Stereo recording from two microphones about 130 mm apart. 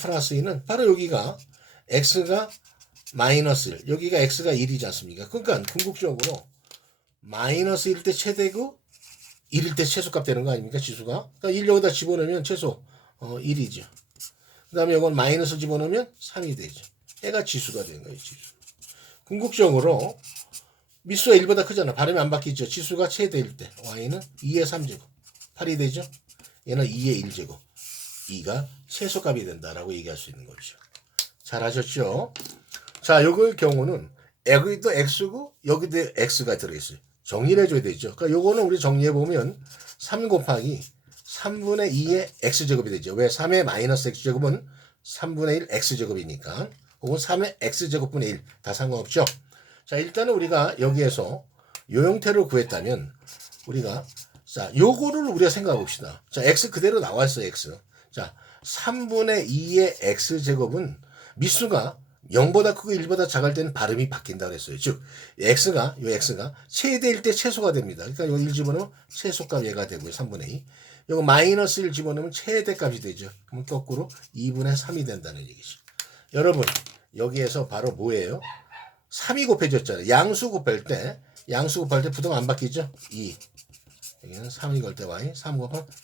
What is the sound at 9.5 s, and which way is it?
Speech, 45° right (ahead or behind).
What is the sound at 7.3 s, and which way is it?
Speech, 50° right (ahead or behind).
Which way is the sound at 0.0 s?
55° right (ahead or behind).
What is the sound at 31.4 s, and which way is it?
Speech, 30° right (ahead or behind).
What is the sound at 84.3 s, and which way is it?
Speech, 30° right (ahead or behind).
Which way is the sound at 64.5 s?
35° right (ahead or behind).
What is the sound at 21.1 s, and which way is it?
Speech, 45° right (ahead or behind).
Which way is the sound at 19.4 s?
40° right (ahead or behind).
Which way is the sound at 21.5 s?
45° right (ahead or behind).